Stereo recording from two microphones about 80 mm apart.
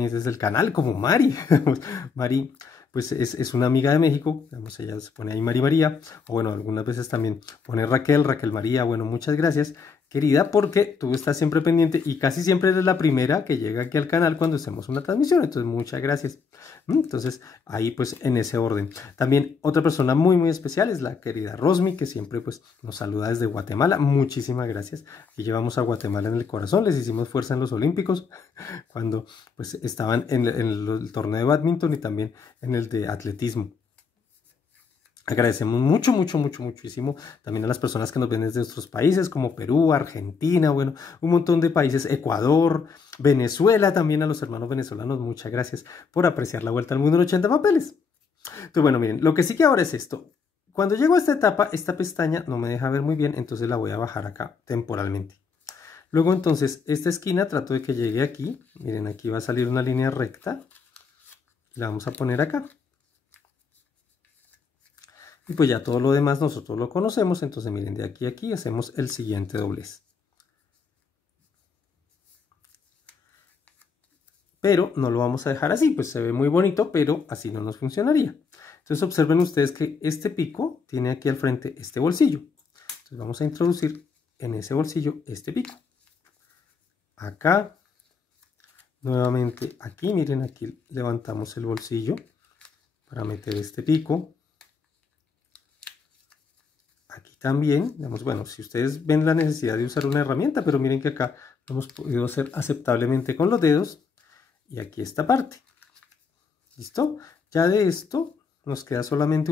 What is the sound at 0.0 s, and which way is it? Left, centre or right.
Speech, left.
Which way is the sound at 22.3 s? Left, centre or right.
Left.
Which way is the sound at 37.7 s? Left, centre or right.
Left.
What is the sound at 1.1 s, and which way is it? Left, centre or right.
Speech, left.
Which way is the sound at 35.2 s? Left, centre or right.
Left.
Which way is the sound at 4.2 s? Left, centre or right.
Left.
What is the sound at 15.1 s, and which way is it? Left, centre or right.
Speech, left.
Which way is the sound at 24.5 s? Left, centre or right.
Left.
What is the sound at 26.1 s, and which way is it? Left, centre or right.
Speech, left.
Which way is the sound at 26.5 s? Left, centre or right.
Left.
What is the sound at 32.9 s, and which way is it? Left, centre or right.
Speech, left.